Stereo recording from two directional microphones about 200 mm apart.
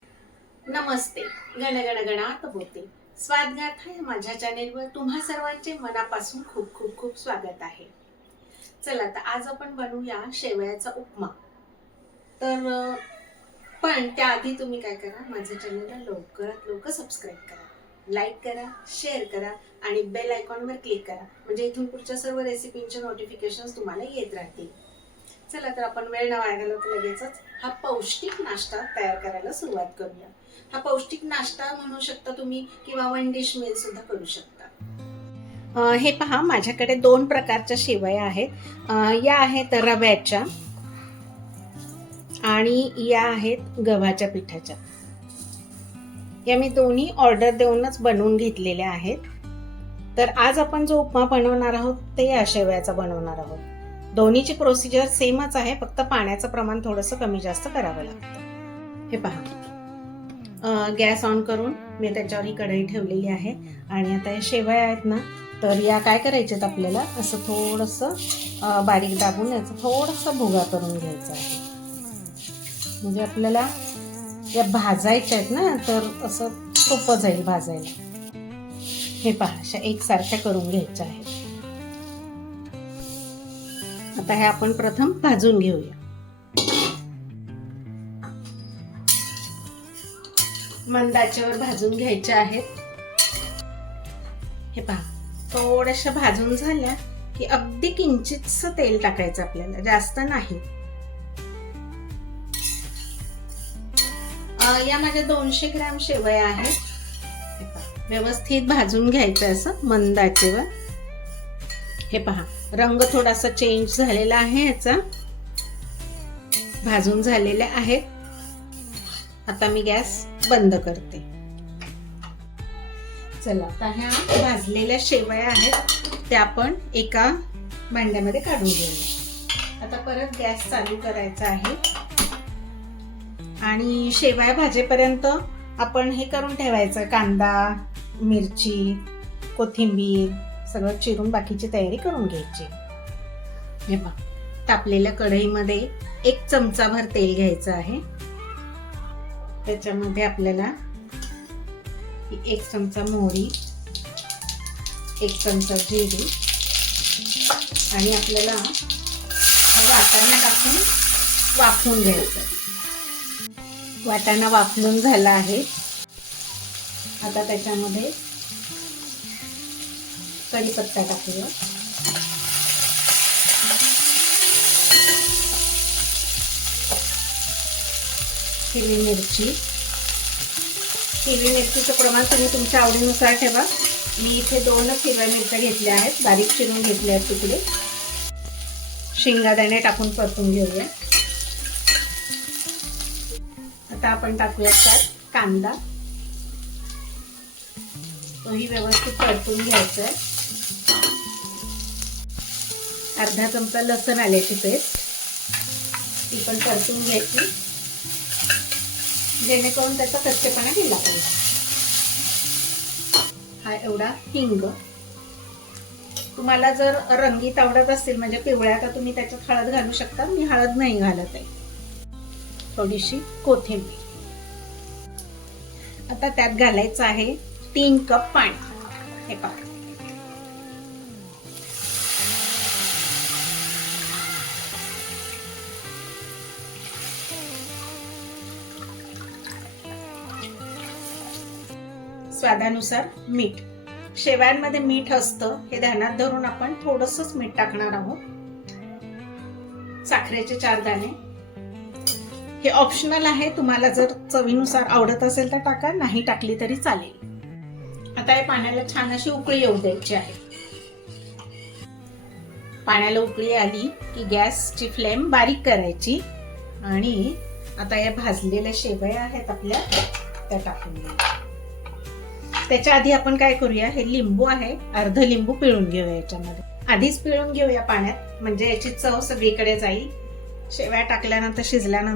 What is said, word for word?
नमस्ते. गणगणगणात होते स्वागत माझ्या चॅनेलवर तुम्हा सर्वांचे मनापासून खूप खूप खूप स्वागत आहे. चला तर आज आपण बनवूया शेवयाचा उपमा. तर पण त्याआधी तुम्ही काय करा, माझ्या चॅनलला लवकरात लवकर सबस्क्राईब करा, लाईक करा, शेअर करा आणि बेल आयकॉनवर क्लिक करा, म्हणजे इथून पुढच्या सर्व रेसिपींचे नोटिफिकेशन्स तुम्हाला येत राहतील. चला तर आपण वेळ न वाया घालवता लगेचच हा पौष्टिक नाश्ता तयार करायला सुरुवात करूया. हा पौष्टिक नाश्ता म्हणू शकता तुम्ही किंवा वन डिश मील सुद्धा करू शकता. हे पहा, माझ्याकडे दोन प्रकारच्या शेवया आहेत. या आहेत रव्याच्या आणि या आहेत गव्हाच्या पिठाच्या. या मी दोन्ही ऑर्डर देऊनच बनवून घेतलेल्या आहेत. तर आज आपण जो उपमा बनवणार आहोत ते या शेवयाचा बनवणार आहोत. दोन्हीची प्रोसिजर सेमच आहे, फक्त पाण्याचं प्रमाण थोडंसं कमी जास्त करावं लागतं. हे पहा, गॅस ऑन करून मी त्याच्यावर ही कढई ठेवलेली आहे आणि आता या शेवया आहेत ना, तर या काय करायच्यात आपल्याला असं थोडंसं बारीक दाबून याचा थोडासा भुगा करून घ्यायचा आहे. म्हणजे आपल्याला या भाजायच्या आहेत ना, तर असं सोपं जाईल भाजायला. हे पहा, अशा एकसारख्या करून घ्यायच्या आहेत. आता हे आपण प्रथम भाजून घेऊया. मंद आचेवर भाजून घ्यायच्या आहेत. हे पहा, थोड्याशा भाजून झाल्या की अगदी किंचितस तेल टाकायचं आपल्याला, जास्त नाही. या माझ्या दोनशे ग्रॅम शेवया आहेत. व्यवस्थित भाजून घ्यायचं असं मंद आचेवर. हे पहा, रंग थोडासा चेंज झालेला आहे याचा, भाजून झालेले आहेत. आता मी गॅस बंद करते. चला, आता ह्या भाजलेल्या शेवया आहेत त्या आपण एका भांड्यामध्ये काढून घेऊया. आता परत गॅस चालू करायचा आहे आणि शेवया भाजेपर्यंत आपण हे करून ठेवायचं, कांदा, मिरची, कोथिंबीर सगळं चिरून बाकीची तयारी करून घ्यायची. हे बघ, तापलेल्या कढईमध्ये एक चमचाभर तेल घ्यायचं आहे. त्याच्यामध्ये आपल्याला एक चमचा मोहरी, एक चमचा जिरे आणि आपल्याला वाटाणा टाकून वाफवून घ्यायचं. वाटाणा वाफलून झाला आहे. आता त्याच्यामध्ये कढीपत्ता टाकूया. हिरवी मिरची. हिरवी मिरचीचं प्रमाण तुम्ही तुमच्या आवडीनुसार ठेवा. मी इथे दोनच हिरव्या मिरच्या घेतल्या आहेत, बारीक चिरून घेतल्या आहेत तुकडे. शेंगादाणे टाकून परतून घेऊया. आता आपण टाकूया त्यात कांदा. तोही व्यवस्थित परतून घ्यायचा आहे. अर्धा चमचा लसूण आल्याची पेस्ट, ती पण परतून घ्यायची, जेणेकरून त्याचा कच्चेपणा गेला पाहिजे. हा एवढा हिंग. तुम्हाला जर रंगीत आवडत असतील म्हणजे पिवळ्या, तर तुम्ही त्याच्यात हळद घालू शकता. मी हळद नाही घालत आहे. थोडीशी कोथिंबीर. आता त्यात घालायचं आहे तीन कप पाणी. हे पहा, स्वादानुसार मीठ. शेवयांमध्ये मीठ असतं हे ध्यानात धरून आपण थोडंसंच मीठ टाकणार आहोत. साखरेचे चार दाणे. हे ऑप्शनल आहे, तुम्हाला जर चवीनुसार आवडत असेल तर टाका, नाही टाकली तरी चालेल. आता या पाण्याला छान अशी उकळी येऊ द्यायची आहे. पाण्याला उकळी आली की गॅसची फ्लेम बारीक करायची आणि आता या भाजलेल्या शेवया आहेत आपल्या त्या टाकून घ्यायच्या. त्याच्या आधी आपण काय करूया, हे लिंबू आहे, अर्ध लिंबू पिळून घेऊया याच्यामध्ये. आधीच पिळून घेऊया पाण्यात, म्हणजे याची चव सगळीकडे जाईल. शेवया टाकल्यानंतर शिजल्यानंतर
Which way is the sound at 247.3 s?
60° left (ahead or behind).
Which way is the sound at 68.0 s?
15° left (ahead or behind).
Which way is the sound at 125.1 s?
60° left (ahead or behind).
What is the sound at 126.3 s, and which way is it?
A woman's voice, 55° left (ahead or behind).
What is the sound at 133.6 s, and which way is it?
Speech, 50° left (ahead or behind).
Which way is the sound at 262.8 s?
15° left (ahead or behind).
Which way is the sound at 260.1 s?
65° left (ahead or behind).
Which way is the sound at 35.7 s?
5° left (ahead or behind).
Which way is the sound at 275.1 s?
40° left (ahead or behind).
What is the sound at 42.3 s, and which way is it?
A woman's voice, 5° left (ahead or behind).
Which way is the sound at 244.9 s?
60° left (ahead or behind).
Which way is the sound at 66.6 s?
Centre (ahead or behind).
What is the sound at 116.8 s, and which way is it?
Speech, 45° left (ahead or behind).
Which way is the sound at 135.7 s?
10° left (ahead or behind).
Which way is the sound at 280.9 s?
55° left (ahead or behind).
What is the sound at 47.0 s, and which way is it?
A woman's voice, centre (ahead or behind).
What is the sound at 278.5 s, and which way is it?
A woman's voice, 55° left (ahead or behind).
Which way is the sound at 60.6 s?
Centre (ahead or behind).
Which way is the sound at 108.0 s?
60° left (ahead or behind).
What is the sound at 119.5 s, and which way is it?
Speech, 30° left (ahead or behind).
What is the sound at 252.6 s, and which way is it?
A woman's voice, 45° left (ahead or behind).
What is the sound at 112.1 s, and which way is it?
A woman's voice, 30° left (ahead or behind).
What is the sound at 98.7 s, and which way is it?
A woman's voice, 60° left (ahead or behind).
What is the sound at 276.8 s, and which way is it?
A woman's voice, 50° left (ahead or behind).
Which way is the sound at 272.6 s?
55° left (ahead or behind).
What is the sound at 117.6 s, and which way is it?
A woman's voice, 40° left (ahead or behind).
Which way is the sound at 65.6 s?
15° left (ahead or behind).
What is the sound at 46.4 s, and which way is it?
A woman's voice, centre (ahead or behind).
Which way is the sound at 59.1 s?
Centre (ahead or behind).